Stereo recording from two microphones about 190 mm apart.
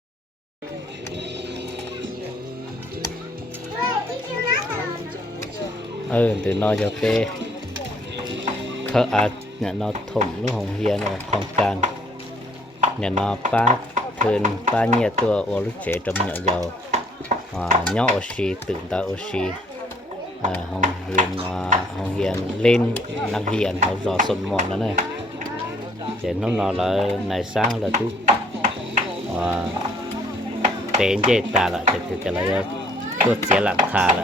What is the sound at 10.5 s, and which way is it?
Speech, centre (ahead or behind).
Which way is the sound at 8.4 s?
75° right (ahead or behind).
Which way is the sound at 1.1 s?
65° right (ahead or behind).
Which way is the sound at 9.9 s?
35° right (ahead or behind).